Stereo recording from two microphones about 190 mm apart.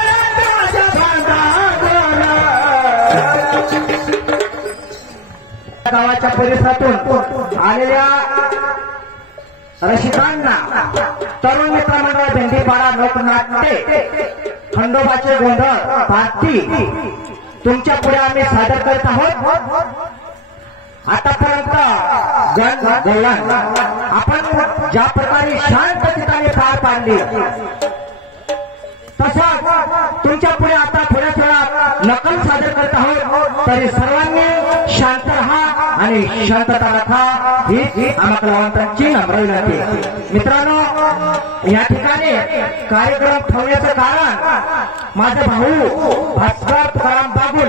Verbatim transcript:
गावाच्या परिसरातून आलेल्या रसिकांना तरुण मित्र मंडळ भेंडीपाडा लोकनाट्य खंडोबाचे गोंधळ भारती तुमच्या पुढे आम्ही सादर करत आहोत। आतापर्यंत आपण ज्या प्रकारे शांत चित्ताने पार पाडली तसंच तुमच्या पुढे आता थोड्या थोडा नकल सादर करत आहोत, तरी सर्वांनी शांत राहा आणि शांतता राखा ही आम्हा कलावंतांची नम्र विनंती। मित्रांनो, या ठिकाणी कार्यक्रम ठेवण्याचं कारण माझे भाऊ भास्कर तुकाराम बागुल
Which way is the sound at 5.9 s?
20° left (ahead or behind).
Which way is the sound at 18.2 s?
20° left (ahead or behind).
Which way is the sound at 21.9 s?
15° left (ahead or behind).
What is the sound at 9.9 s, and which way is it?
A man's voice, 15° left (ahead or behind).